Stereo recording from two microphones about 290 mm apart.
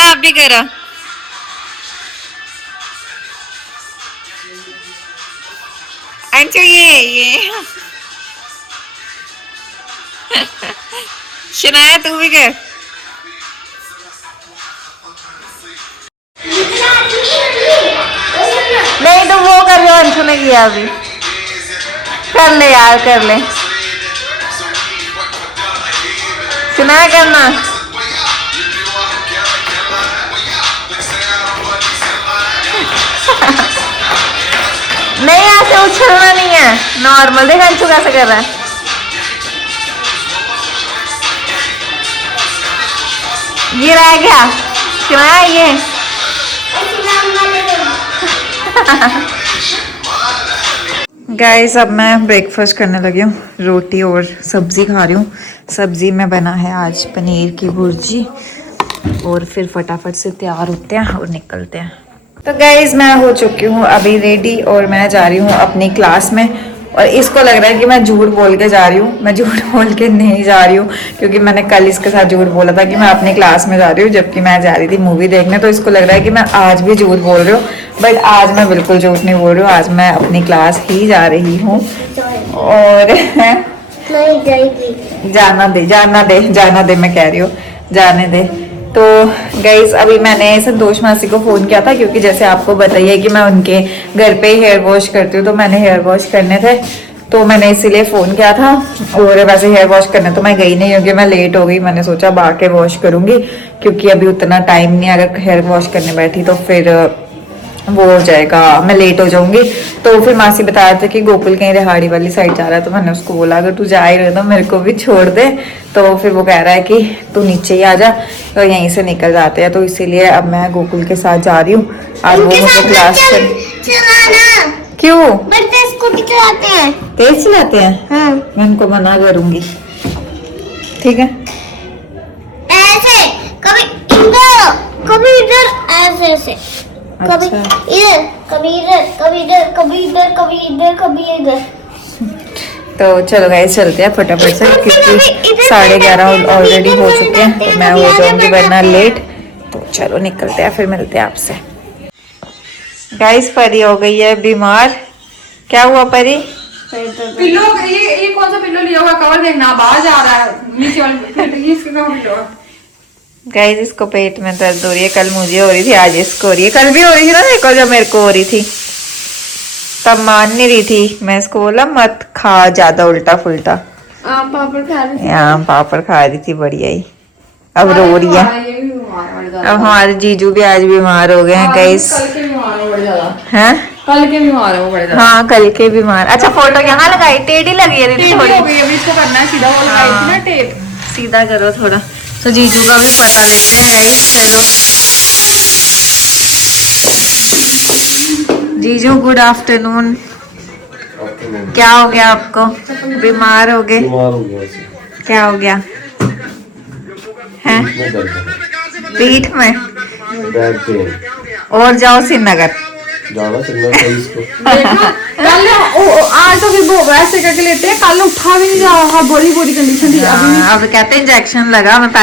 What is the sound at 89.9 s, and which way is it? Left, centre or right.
A man's voice, centre.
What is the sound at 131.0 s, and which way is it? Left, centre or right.
Speech, centre.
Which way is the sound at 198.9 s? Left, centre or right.
Centre.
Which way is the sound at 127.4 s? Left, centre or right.
Left.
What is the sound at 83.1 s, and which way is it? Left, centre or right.
A woman's voice, centre.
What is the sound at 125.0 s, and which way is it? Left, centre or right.
Speech, centre.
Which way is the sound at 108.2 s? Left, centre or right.
Centre.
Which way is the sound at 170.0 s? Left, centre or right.
Centre.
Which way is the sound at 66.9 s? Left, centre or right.
Centre.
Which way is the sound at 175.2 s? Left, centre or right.
Centre.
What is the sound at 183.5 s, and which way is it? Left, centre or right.
A woman's voice, centre.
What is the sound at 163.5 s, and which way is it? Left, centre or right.
Speech, centre.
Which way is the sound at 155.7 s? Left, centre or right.
Centre.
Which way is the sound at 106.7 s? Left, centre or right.
Centre.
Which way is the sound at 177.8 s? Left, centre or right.
Centre.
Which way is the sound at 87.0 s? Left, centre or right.
Centre.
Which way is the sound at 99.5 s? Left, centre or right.
Centre.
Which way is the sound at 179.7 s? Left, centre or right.
Centre.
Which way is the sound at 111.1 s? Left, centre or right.
Centre.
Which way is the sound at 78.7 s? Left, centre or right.
Centre.